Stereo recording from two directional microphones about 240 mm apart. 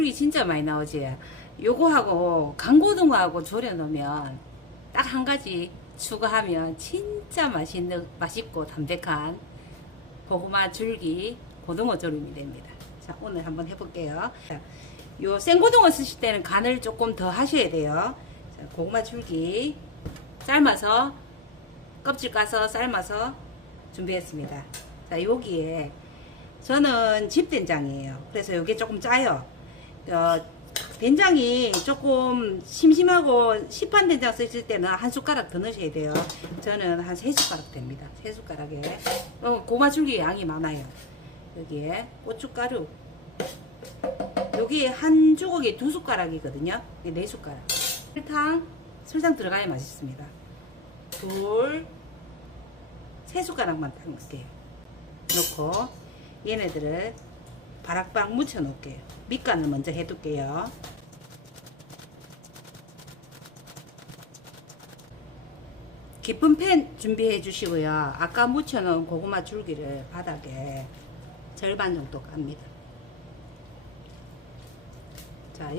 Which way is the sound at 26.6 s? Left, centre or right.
Left.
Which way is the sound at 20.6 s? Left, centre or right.
Left.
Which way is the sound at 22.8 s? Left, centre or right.
Left.